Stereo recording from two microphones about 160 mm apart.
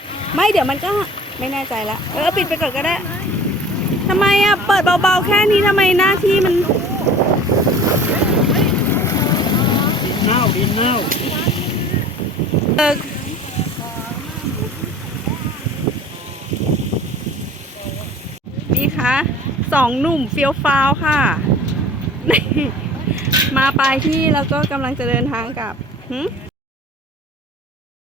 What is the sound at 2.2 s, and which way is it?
Speech, centre (ahead or behind).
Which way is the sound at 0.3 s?
Centre (ahead or behind).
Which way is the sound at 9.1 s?
25° left (ahead or behind).